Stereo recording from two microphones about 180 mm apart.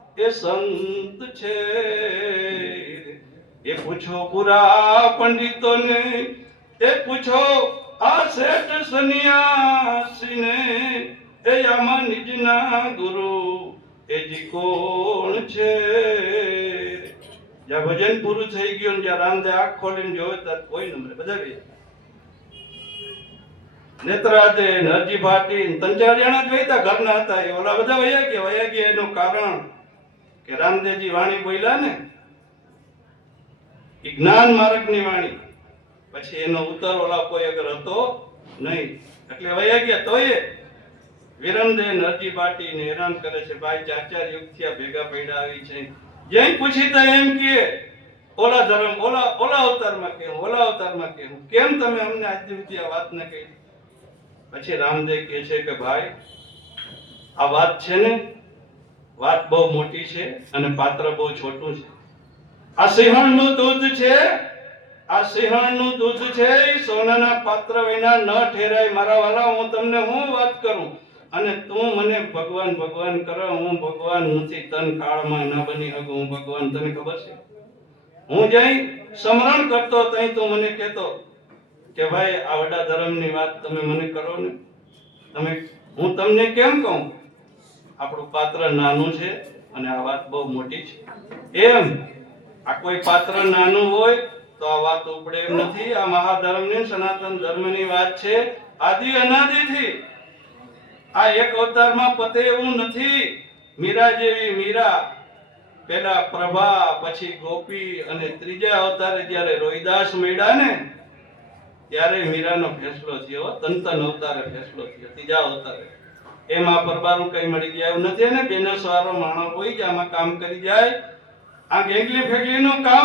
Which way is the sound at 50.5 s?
35° left (ahead or behind).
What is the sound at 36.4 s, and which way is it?
A man's voice, 30° left (ahead or behind).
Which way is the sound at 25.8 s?
35° left (ahead or behind).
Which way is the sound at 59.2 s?
35° left (ahead or behind).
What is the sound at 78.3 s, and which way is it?
A man's voice, 35° left (ahead or behind).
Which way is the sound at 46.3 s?
35° left (ahead or behind).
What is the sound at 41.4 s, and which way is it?
A man's voice, 30° left (ahead or behind).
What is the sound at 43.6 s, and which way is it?
A man's voice, 35° left (ahead or behind).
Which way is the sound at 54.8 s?
35° left (ahead or behind).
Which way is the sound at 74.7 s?
30° left (ahead or behind).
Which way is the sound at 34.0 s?
35° left (ahead or behind).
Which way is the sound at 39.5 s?
35° left (ahead or behind).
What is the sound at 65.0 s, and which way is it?
A man's voice, 35° left (ahead or behind).